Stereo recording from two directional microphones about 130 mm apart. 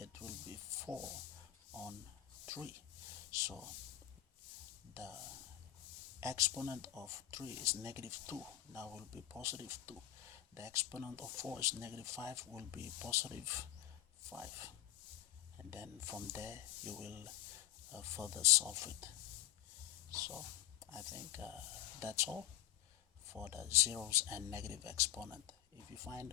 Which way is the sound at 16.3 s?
20° right (ahead or behind).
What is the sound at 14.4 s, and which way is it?
Rub, 20° right (ahead or behind).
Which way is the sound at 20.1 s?
25° right (ahead or behind).